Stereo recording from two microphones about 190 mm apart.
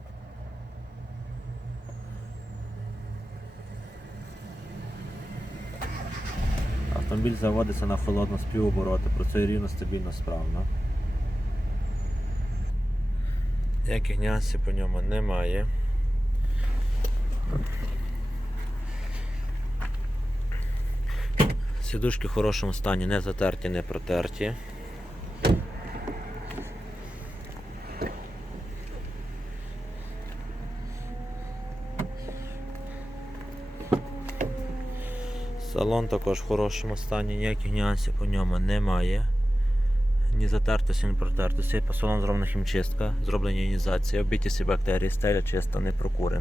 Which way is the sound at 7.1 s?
10° left (ahead or behind).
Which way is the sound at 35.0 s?
10° right (ahead or behind).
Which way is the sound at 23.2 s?
5° left (ahead or behind).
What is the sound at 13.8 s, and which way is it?
Speech, centre (ahead or behind).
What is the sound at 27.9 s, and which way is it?
Boat, 55° right (ahead or behind).